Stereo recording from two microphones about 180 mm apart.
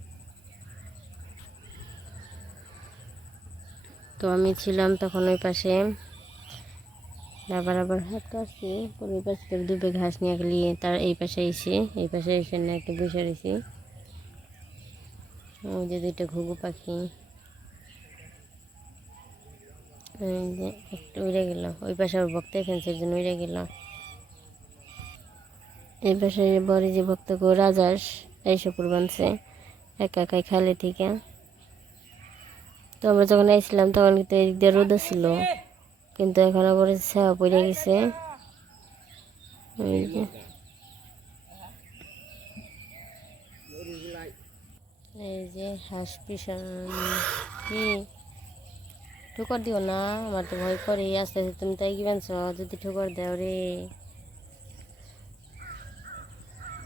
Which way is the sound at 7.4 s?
5° right (ahead or behind).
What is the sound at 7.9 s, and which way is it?
Speech, 10° left (ahead or behind).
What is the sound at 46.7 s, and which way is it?
Speech, 10° left (ahead or behind).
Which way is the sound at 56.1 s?
60° right (ahead or behind).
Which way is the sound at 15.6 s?
Centre (ahead or behind).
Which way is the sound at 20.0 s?
5° left (ahead or behind).